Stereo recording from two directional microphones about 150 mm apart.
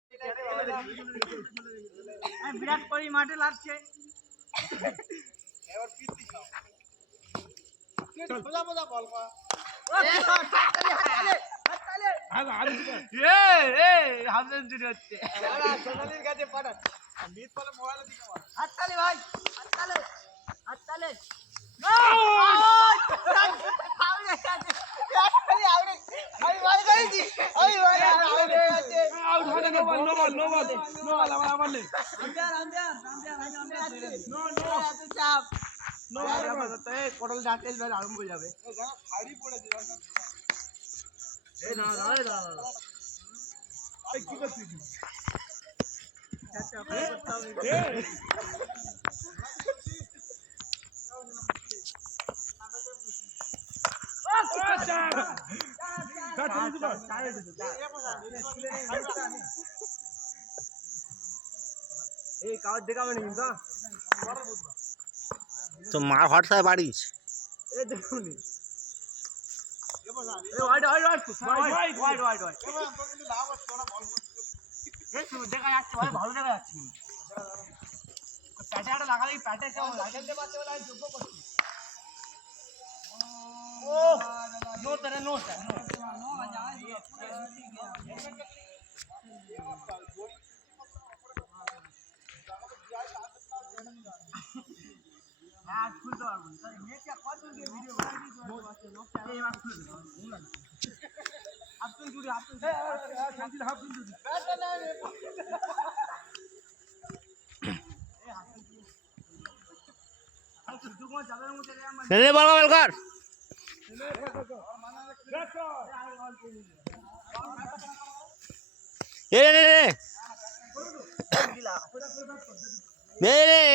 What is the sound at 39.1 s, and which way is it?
Speech, 70° right (ahead or behind).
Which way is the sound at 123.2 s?
25° left (ahead or behind).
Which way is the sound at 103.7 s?
25° right (ahead or behind).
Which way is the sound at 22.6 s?
25° right (ahead or behind).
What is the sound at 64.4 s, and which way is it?
Speech, 10° right (ahead or behind).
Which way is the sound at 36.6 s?
40° right (ahead or behind).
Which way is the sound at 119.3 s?
10° left (ahead or behind).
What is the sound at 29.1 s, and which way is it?
A man's voice, 40° right (ahead or behind).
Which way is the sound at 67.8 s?
35° right (ahead or behind).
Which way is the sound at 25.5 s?
40° right (ahead or behind).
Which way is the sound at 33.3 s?
50° right (ahead or behind).